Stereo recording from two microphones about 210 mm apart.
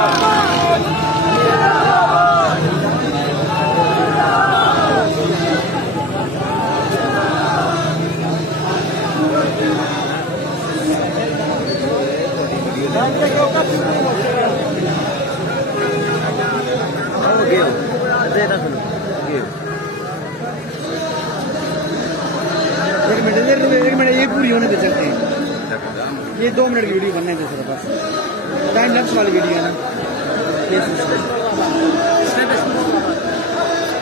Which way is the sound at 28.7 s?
45° right (ahead or behind).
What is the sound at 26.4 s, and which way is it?
A man's voice, 45° right (ahead or behind).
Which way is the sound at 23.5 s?
45° right (ahead or behind).